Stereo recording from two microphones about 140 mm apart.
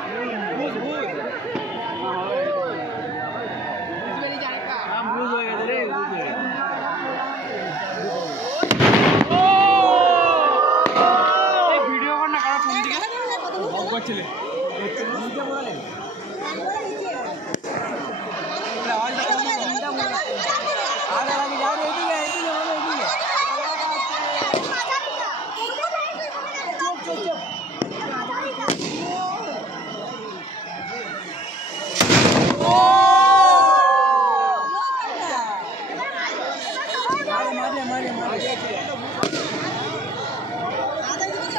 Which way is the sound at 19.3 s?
55° left (ahead or behind).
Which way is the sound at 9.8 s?
50° right (ahead or behind).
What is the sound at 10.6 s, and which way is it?
Crowd, 20° right (ahead or behind).